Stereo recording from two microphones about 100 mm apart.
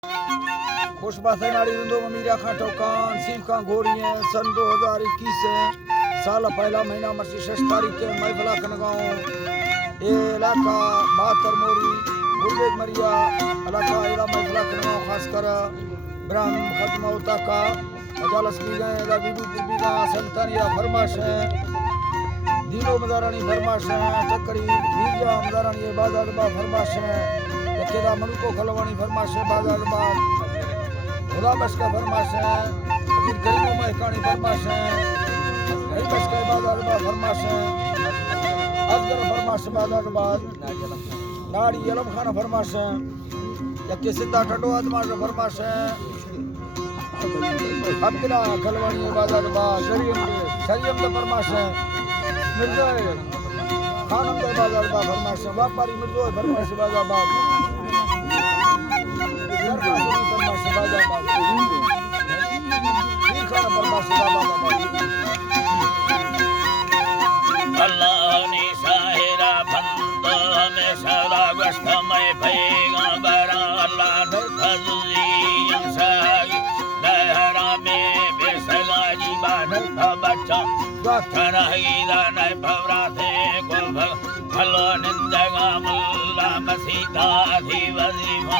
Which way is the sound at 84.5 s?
65° right (ahead or behind).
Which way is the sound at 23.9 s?
Centre (ahead or behind).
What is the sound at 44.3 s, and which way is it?
Speech, 35° right (ahead or behind).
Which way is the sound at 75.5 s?
40° right (ahead or behind).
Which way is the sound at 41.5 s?
55° right (ahead or behind).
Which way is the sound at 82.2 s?
55° right (ahead or behind).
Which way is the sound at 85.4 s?
50° right (ahead or behind).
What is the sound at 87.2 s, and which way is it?
Music, 45° right (ahead or behind).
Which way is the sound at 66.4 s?
15° right (ahead or behind).